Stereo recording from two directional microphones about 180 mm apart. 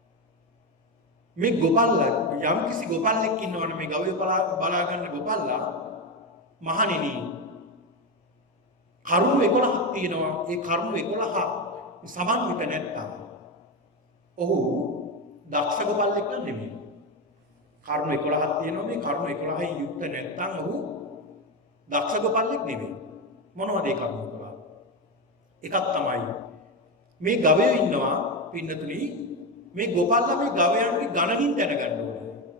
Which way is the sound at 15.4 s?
50° right (ahead or behind).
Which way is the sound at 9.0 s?
50° right (ahead or behind).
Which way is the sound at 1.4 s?
50° right (ahead or behind).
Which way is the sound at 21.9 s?
50° right (ahead or behind).